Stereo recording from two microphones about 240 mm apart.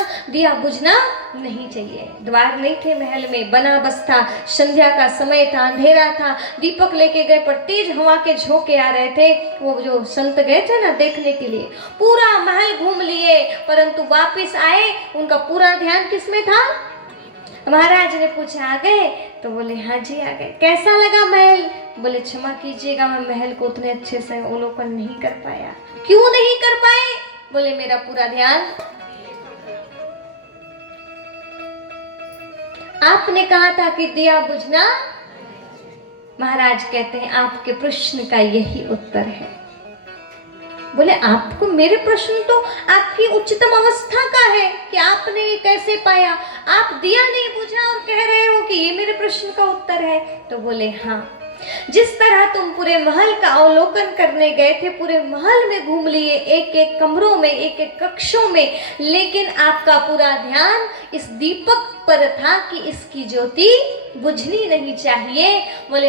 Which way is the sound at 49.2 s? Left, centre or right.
Right.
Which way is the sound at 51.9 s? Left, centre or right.
Right.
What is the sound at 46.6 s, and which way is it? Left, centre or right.
A woman's voice, right.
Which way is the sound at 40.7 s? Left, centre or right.
Right.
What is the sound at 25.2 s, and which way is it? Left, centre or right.
A woman's voice, right.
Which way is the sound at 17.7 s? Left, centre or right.
Right.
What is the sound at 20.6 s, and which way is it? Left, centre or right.
A woman's voice, right.